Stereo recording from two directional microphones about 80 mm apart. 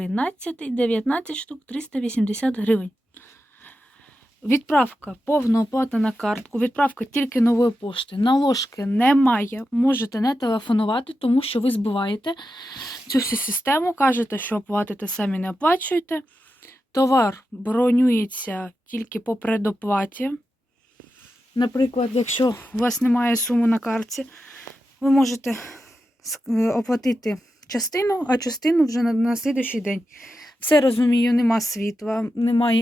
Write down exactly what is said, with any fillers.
тринадцять, дев'ятнадцять штук, триста вісімдесят гривень. Відправка, повна оплата на картку, відправка тільки нової пошти. Наложки немає, можете не телефонувати, тому що ви збиваєте цю всю систему, кажете, що оплатите, самі не оплачуєте. Товар бронюється тільки по предоплаті. Наприклад, якщо у вас немає суми на картці, ви можете оплатити частину, а частину вже на, на слідуючий день. Все розумію, нема світла, немає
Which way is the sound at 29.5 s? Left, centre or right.
Left.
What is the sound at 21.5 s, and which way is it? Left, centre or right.
Speech, left.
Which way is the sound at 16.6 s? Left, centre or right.
Left.